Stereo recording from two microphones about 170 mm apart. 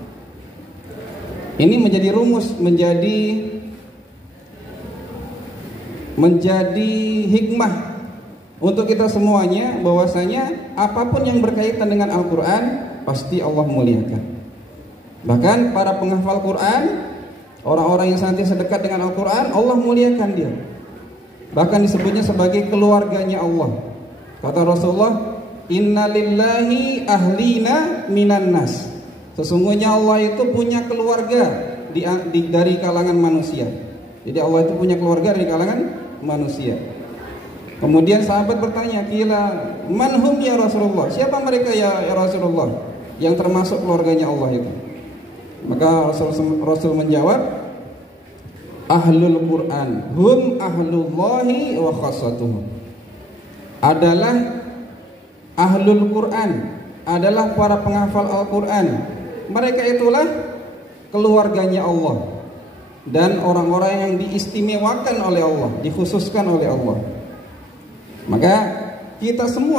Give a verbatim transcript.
Ini menjadi rumus, menjadi menjadi hikmah untuk kita semuanya, bahwasanya apapun yang berkaitan dengan Al-Quran pasti Allah muliakan. Bahkan para penghafal Quran, orang-orang yang senantiasa dekat dengan Al-Quran, Allah muliakan dia. Bahkan disebutnya sebagai keluarganya Allah. Kata Rasulullah, inna lillahi ahlina minan nas. Sesungguhnya Allah itu punya keluarga di, di, dari kalangan manusia. Jadi Allah itu punya keluarga dari kalangan manusia. Kemudian sahabat bertanya, kila manhum ya Rasulullah, siapa mereka ya, ya Rasulullah yang termasuk keluarganya Allah itu? Maka Rasul, Rasul menjawab, ahlul Quran hum ahlullahi wa khassatuhu. Adalah ahlul Quran, adalah para penghafal Al-Quran. Mereka itulah keluarganya Allah dan orang-orang yang diistimewakan oleh Allah, dikhususkan oleh Allah. Maka kita semua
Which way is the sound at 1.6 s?
20° left (ahead or behind).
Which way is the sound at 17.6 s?
20° left (ahead or behind).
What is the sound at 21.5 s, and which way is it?
A man's voice, 20° left (ahead or behind).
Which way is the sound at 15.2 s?
25° left (ahead or behind).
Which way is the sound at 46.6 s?
20° left (ahead or behind).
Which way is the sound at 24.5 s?
20° left (ahead or behind).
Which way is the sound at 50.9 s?
20° left (ahead or behind).